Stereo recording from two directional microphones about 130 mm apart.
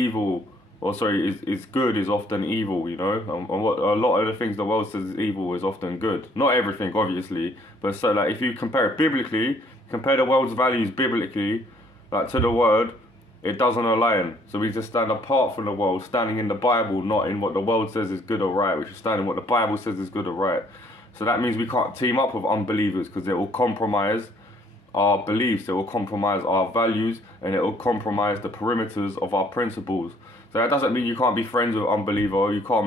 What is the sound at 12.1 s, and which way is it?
A man's voice, 20° left (ahead or behind).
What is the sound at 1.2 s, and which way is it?
A man's voice, 20° left (ahead or behind).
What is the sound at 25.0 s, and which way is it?
Speech, 20° left (ahead or behind).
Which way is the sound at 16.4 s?
30° left (ahead or behind).